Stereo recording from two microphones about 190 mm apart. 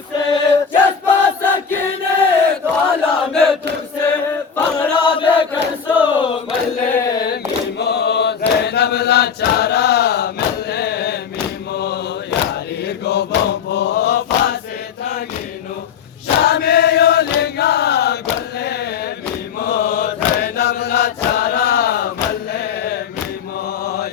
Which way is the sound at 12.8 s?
60° left (ahead or behind).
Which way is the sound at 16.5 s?
60° left (ahead or behind).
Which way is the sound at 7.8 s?
60° left (ahead or behind).